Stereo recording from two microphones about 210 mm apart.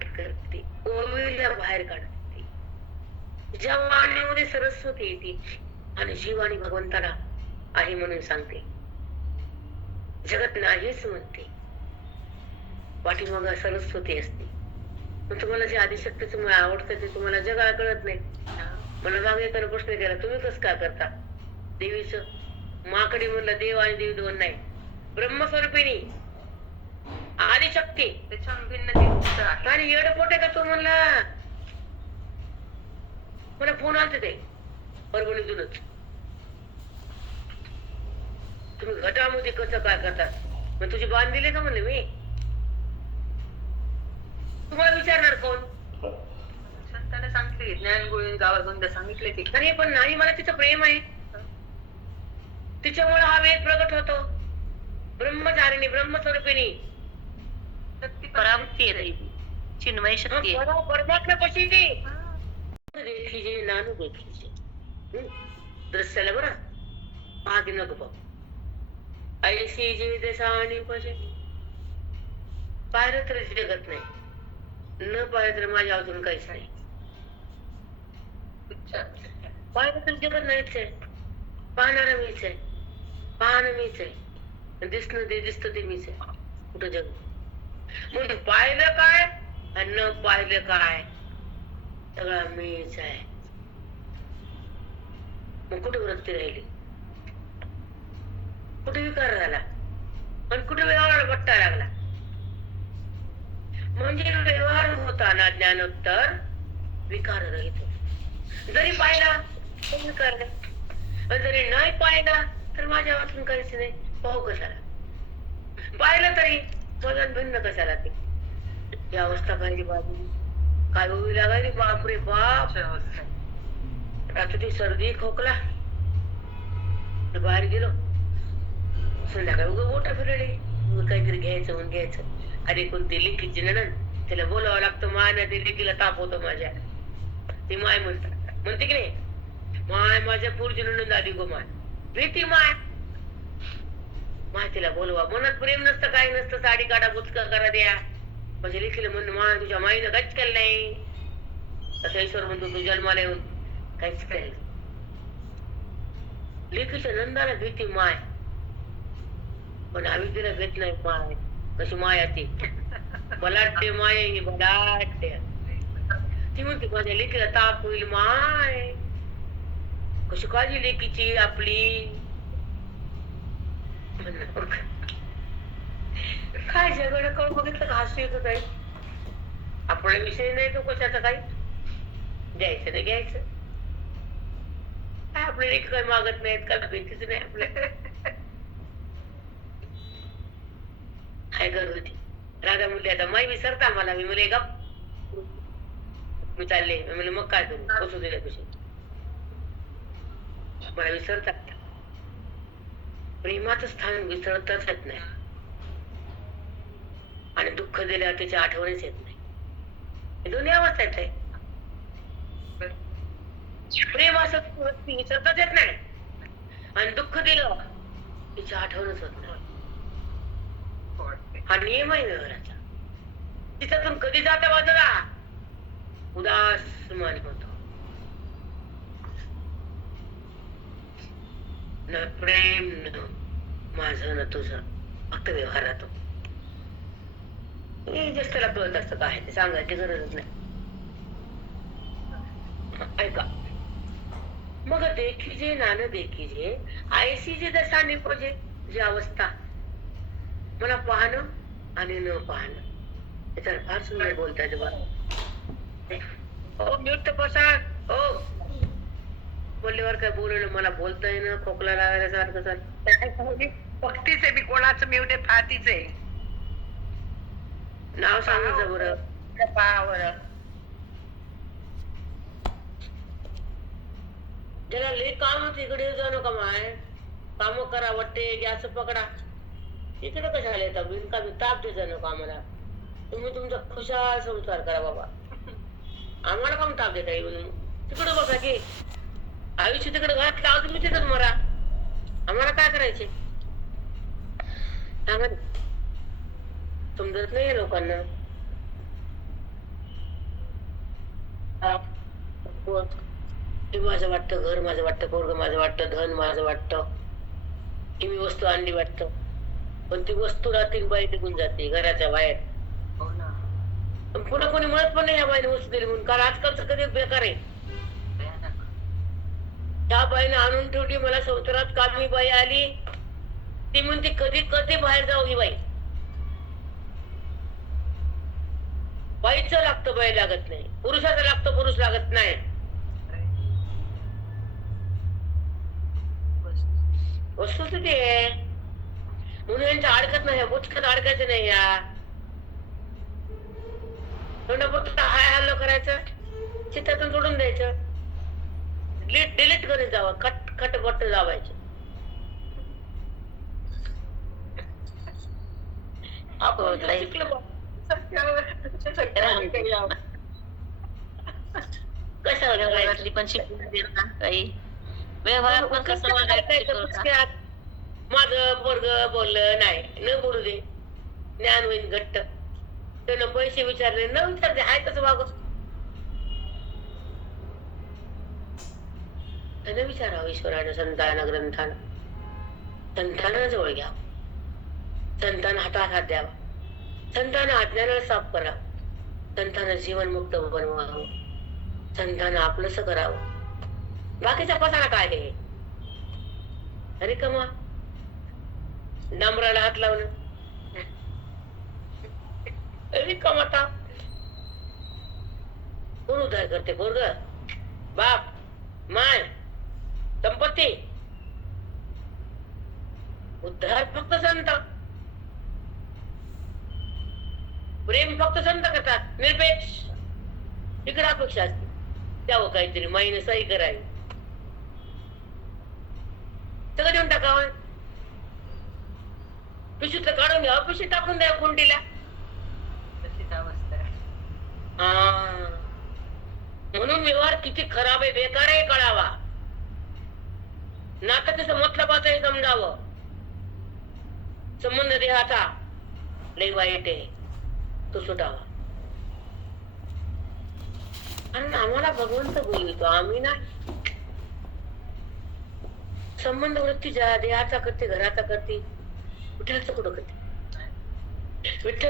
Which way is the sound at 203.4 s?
45° right (ahead or behind).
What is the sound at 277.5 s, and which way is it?
Speech, 20° right (ahead or behind).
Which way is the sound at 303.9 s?
35° right (ahead or behind).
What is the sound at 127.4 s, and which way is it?
A man's voice, 45° right (ahead or behind).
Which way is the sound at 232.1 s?
50° right (ahead or behind).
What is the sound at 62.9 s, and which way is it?
A man's voice, 50° right (ahead or behind).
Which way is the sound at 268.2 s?
45° right (ahead or behind).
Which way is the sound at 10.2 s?
45° right (ahead or behind).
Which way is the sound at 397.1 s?
40° right (ahead or behind).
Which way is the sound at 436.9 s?
40° right (ahead or behind).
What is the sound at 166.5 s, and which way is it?
Speech, 50° right (ahead or behind).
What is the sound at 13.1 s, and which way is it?
A man's voice, 50° right (ahead or behind).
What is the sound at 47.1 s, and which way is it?
A man's voice, 50° right (ahead or behind).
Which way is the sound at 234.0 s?
50° right (ahead or behind).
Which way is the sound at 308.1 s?
40° right (ahead or behind).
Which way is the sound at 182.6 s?
45° right (ahead or behind).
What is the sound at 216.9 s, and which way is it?
A man's voice, 45° right (ahead or behind).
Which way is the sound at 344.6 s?
40° right (ahead or behind).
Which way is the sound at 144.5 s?
45° right (ahead or behind).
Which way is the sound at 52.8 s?
45° right (ahead or behind).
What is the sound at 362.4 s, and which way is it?
A man's voice, 40° right (ahead or behind).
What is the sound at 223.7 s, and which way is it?
A man's voice, 45° right (ahead or behind).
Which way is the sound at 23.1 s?
50° right (ahead or behind).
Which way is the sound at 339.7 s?
35° right (ahead or behind).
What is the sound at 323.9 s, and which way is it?
A man's voice, 40° right (ahead or behind).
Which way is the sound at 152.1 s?
50° right (ahead or behind).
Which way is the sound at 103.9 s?
45° right (ahead or behind).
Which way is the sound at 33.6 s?
50° right (ahead or behind).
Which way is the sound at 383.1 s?
40° right (ahead or behind).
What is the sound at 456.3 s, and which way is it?
A woman's voice, 35° right (ahead or behind).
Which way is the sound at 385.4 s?
35° right (ahead or behind).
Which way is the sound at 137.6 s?
45° right (ahead or behind).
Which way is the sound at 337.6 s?
35° right (ahead or behind).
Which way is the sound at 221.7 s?
45° right (ahead or behind).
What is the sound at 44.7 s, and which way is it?
A man's voice, 50° right (ahead or behind).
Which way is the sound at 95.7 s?
50° right (ahead or behind).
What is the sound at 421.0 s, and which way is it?
A woman's voice, 35° right (ahead or behind).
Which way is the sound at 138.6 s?
45° right (ahead or behind).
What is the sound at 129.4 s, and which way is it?
A man's voice, 55° right (ahead or behind).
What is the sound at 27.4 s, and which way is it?
A man's voice, 45° right (ahead or behind).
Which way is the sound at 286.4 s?
20° right (ahead or behind).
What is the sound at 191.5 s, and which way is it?
A woman's voice, 45° right (ahead or behind).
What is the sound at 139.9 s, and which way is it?
A man's voice, 45° right (ahead or behind).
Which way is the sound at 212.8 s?
50° right (ahead or behind).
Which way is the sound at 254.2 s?
50° right (ahead or behind).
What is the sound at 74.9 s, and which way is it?
A man's voice, 50° right (ahead or behind).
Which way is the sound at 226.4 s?
45° right (ahead or behind).